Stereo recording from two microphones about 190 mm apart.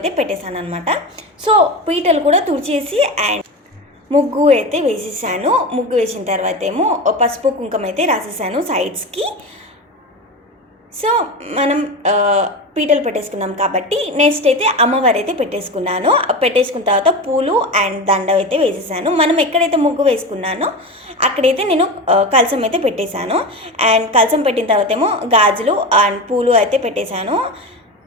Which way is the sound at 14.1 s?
35° right (ahead or behind).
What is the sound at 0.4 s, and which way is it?
A woman's voice, 30° right (ahead or behind).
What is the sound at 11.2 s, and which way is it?
A woman's voice, 35° right (ahead or behind).